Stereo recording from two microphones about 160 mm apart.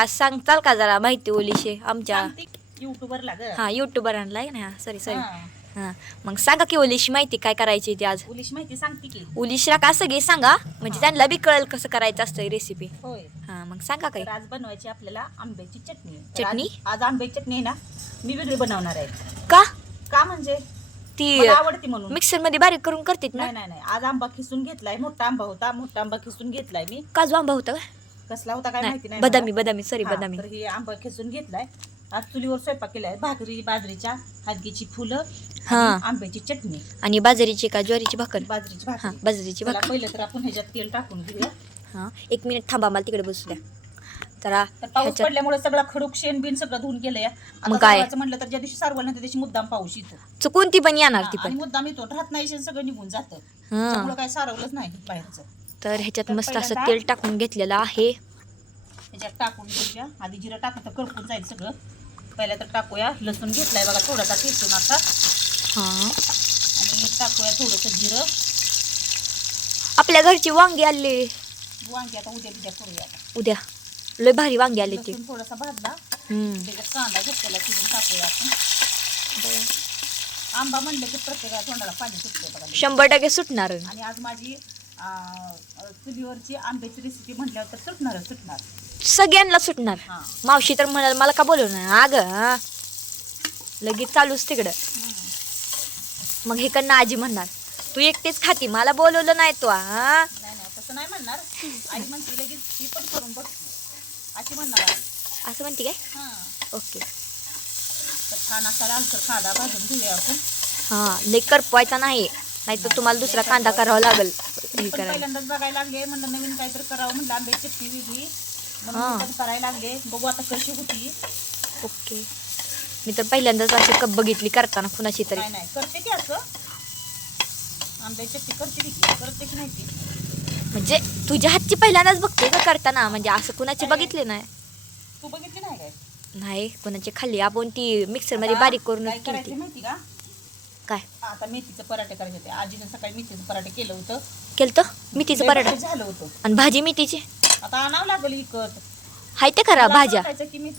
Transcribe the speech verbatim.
आज सांगताल का जरा माहिती ओलीशे आमच्या युट्यूबरला ग हा युट्यूबरांना आहे ना सॉरी सॉरी हां मग सांगा की ओलीशी माहिती काय करायची ती आज ओलीशी माहिती सांगते की ओलीशला का सगळे सांगा म्हणजे त्यांना बी कळेल कसं करायचं असतं रेसिपी होय हां मग सांगा काय आज बनवायची आपल्याला आंब्याची चटणी चटणी आज आंब्याची चटणी आहे ना मी वेगळी बनवणार आहे का का म्हणजे ती आवडती म्हणून मिक्सर मध्ये बारीक करून करते ना नाही नाही आज आंबा खिसून घेतलाय मोठा आंबा होता मोठा आंबा खिसून घेतलाय मी काजू आंबा होता कसला होता काय माहिती नाही बदामी बदामी सॉरी बदामी तर हे आंबा खिसून घेतलाय आज चुलीवर स्वयंपाक केलाय भाकरी बाजरीच्या हलगीची फुलं आंब्याची चटणी आणि बाजरीची का ज्वारीची भाकर बाजरीची भाकर बाजरीची भाकर पहिलं तर आपण ह्याच्यात तेल टाकून घेऊया हा एक मिनिट थांबा मला तिकडे बसू द्या तर पाऊस पडल्यामुळे सगळा खडूक शेण बिन सगळं धुवून गेलंय मग काय म्हटलं तर ज्या दिवशी सारवलं त्या दिवशी मुद्दाम पाऊस येतो चुकून ती पण येणार ती पण मुद्दाम येतो राहत नाही शेण सगळं निघून जातं त्यामुळे काय सारवलंच नाही बाहेरचं तर ह्याच्यात मस्त असं तेल टाकून घेतलेलं आहे ह्याच्यात टाकून घेऊया आधी जिरं टाकून तर करपून जाईल सगळं पहिल्या तर टाकूया लसूण घेतलाय बघा थोडासा ठेचून असा हा आणि टाकूया थोडंसं जिरं आपल्या घरची वांगी आले वांगी आता उद्या बिद्या करूया उद्या लय भारी वांगी आले ते थोडासा भाजला त्याच्यात कांदा घेतलेला चिरून टाकूया आपण आंबा म्हणलं की प्रत्येकाला तोंडाला पाणी सुटते बघा शंभर टक्के सुटणार आणि आज माझी चुलीवरची आंब्याची रेसिपी म्हटल्यावर तर सुटणार सुटणार सगळ्यांना सुटणार मावशी तर म्हणाल मला का बोलवणार अगं लगेच चालूच तिकडं मग हे कडनं आजी म्हणणार तू एकटेच खाती मला बोलवलं नाही तो हा नाही नाही तसं नाही म्हणणार आई म्हणते लगेच ती पण करून बघ अशी म्हणणार असं म्हणते काय हां ओके तर छान असा लालसर कांदा भाजून घेऊया आपण हां लई करपवायचा नाही नाही तर तुम्हाला दुसरा कांदा करावा लागेल पहिल्यांदाच बघायला लागले म्हणलं नवीन काहीतरी करावं म्हणलं आंब्याची चटणी वेगळी म्हणून करायला लागले बघू आता कशी होती ओके मी तर पहिल्यांदाच अशी कप बघितली करताना कुणाशी तरी नाही करते की असं आंब्याची चटणी करते की करते की नाही म्हणजे तुझ्या हातची पहिल्यांदाच बघते का करताना म्हणजे असं कुणाची बघितले नाही तू बघितली नाही काय नाही कुणाची खाल्ली आपण ती मिक्सर मध्ये बारीक करून केली माहिती का काय आता मेथीचं पराठे करायचे होते आजीने सकाळी मेथीचं पराठे केलं होतं केलं मेथीचं पराठे झालं होतं आणि भाजी मेथीची आता आणावं लागेल विकत हाय ते करा भाज्या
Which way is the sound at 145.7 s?
20° left (ahead or behind).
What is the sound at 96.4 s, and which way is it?
Speech, 10° right (ahead or behind).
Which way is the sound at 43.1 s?
20° right (ahead or behind).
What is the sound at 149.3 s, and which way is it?
Speech, centre (ahead or behind).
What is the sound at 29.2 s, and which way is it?
A woman's voice, centre (ahead or behind).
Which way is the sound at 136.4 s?
5° right (ahead or behind).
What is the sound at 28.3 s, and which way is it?
A woman's voice, 20° left (ahead or behind).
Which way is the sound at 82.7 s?
5° right (ahead or behind).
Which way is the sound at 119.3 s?
15° left (ahead or behind).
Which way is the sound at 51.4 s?
15° left (ahead or behind).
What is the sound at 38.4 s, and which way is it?
A woman's voice, 25° left (ahead or behind).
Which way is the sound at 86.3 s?
15° left (ahead or behind).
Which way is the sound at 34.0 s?
30° left (ahead or behind).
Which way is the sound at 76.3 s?
Centre (ahead or behind).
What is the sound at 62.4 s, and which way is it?
Speech, centre (ahead or behind).